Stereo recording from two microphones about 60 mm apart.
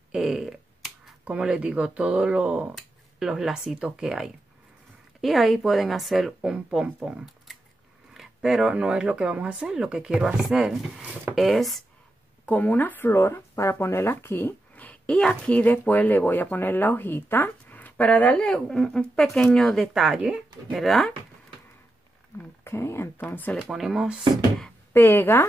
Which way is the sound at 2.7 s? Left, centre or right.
Centre.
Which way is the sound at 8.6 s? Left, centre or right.
Centre.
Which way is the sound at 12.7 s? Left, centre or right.
Left.